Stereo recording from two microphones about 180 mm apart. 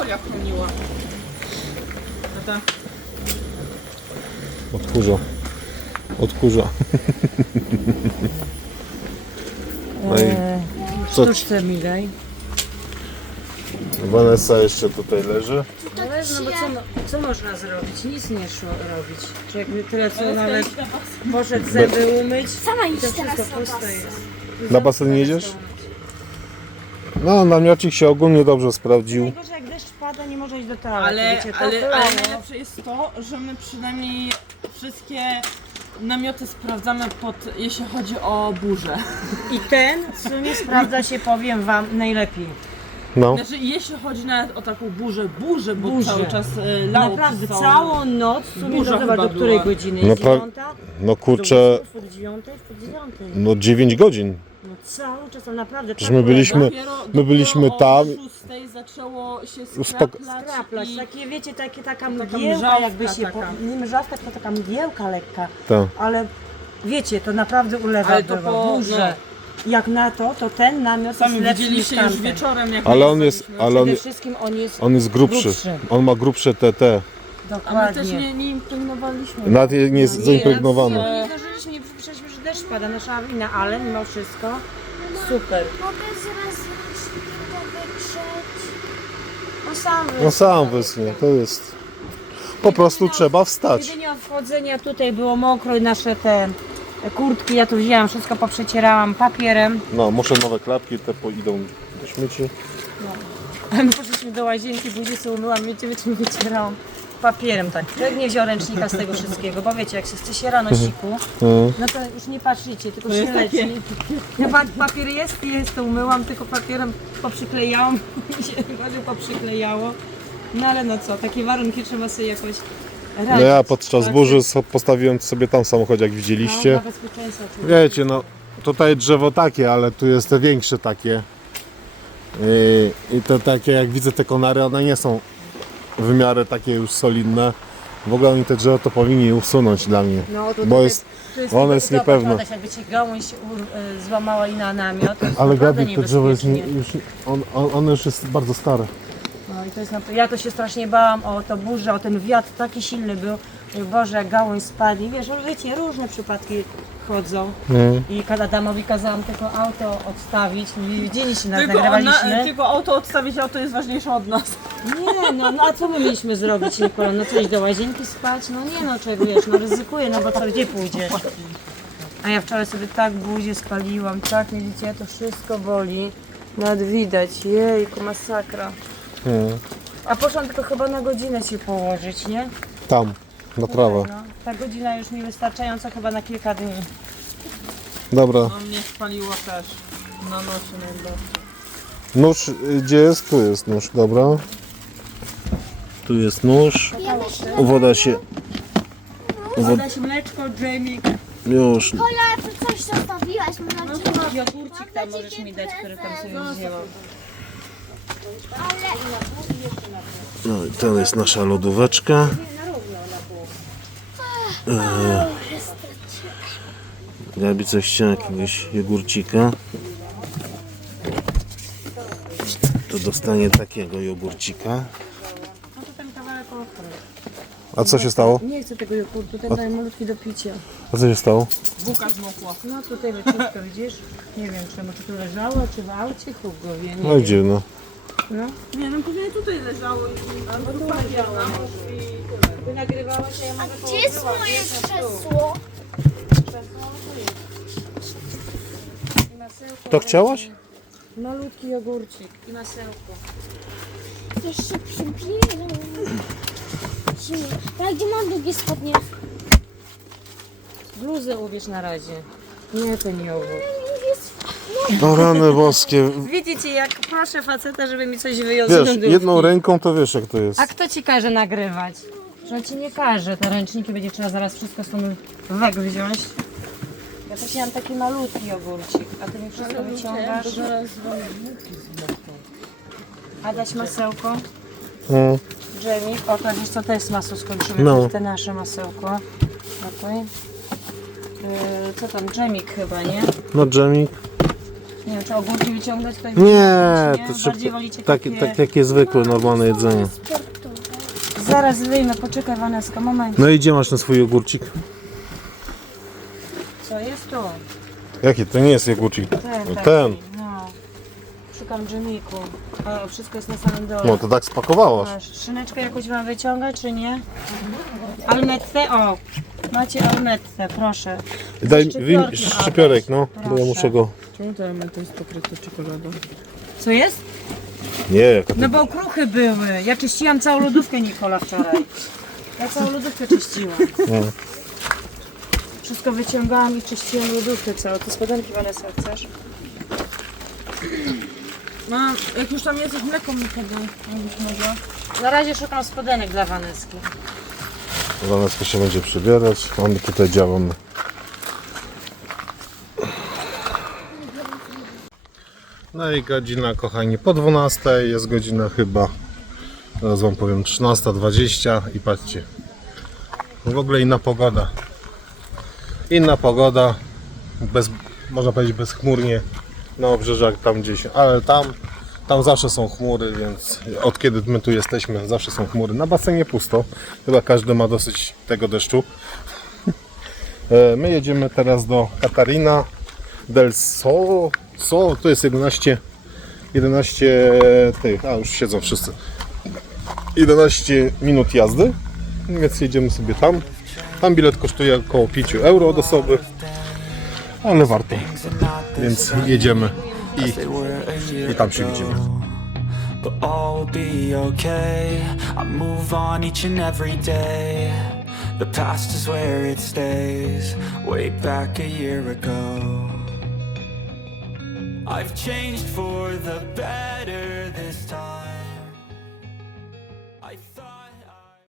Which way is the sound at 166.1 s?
30° left (ahead or behind).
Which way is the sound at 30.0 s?
35° left (ahead or behind).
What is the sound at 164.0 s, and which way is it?
Speech, 20° right (ahead or behind).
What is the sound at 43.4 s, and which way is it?
A woman's voice, 75° right (ahead or behind).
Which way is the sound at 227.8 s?
15° right (ahead or behind).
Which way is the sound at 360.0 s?
5° right (ahead or behind).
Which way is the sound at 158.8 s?
25° right (ahead or behind).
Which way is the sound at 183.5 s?
20° right (ahead or behind).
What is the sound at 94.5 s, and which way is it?
Speech, 45° left (ahead or behind).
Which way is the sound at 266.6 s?
85° right.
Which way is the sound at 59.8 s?
15° right (ahead or behind).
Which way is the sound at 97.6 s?
10° left (ahead or behind).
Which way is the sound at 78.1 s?
60° right (ahead or behind).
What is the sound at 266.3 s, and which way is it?
Speech, 65° right (ahead or behind).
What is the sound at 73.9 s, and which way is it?
Speech, 40° right (ahead or behind).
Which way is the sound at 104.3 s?
5° left (ahead or behind).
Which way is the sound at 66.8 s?
Centre (ahead or behind).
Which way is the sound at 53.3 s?
Centre (ahead or behind).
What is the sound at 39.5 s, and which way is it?
A woman's voice, 70° left (ahead or behind).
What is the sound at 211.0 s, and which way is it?
Speech, 5° right (ahead or behind).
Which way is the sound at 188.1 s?
20° right (ahead or behind).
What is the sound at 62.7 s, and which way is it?
A woman's voice, 25° left (ahead or behind).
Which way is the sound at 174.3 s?
15° right (ahead or behind).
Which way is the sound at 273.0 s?
20° left (ahead or behind).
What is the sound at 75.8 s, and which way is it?
Speech, 5° right (ahead or behind).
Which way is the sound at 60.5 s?
40° left (ahead or behind).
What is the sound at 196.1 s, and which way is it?
Speech, 10° right (ahead or behind).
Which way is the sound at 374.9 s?
Centre (ahead or behind).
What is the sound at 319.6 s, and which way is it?
Speech, 35° left (ahead or behind).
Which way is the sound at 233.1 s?
25° right (ahead or behind).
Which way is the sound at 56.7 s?
25° right (ahead or behind).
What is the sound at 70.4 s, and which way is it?
Speech, 30° left (ahead or behind).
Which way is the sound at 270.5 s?
75° right (ahead or behind).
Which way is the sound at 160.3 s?
25° right (ahead or behind).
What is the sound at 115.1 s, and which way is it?
Speech, 10° left (ahead or behind).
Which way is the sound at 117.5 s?
45° left (ahead or behind).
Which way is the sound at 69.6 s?
25° left (ahead or behind).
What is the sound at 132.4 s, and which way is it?
Speech, 20° right (ahead or behind).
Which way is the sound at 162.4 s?
30° right (ahead or behind).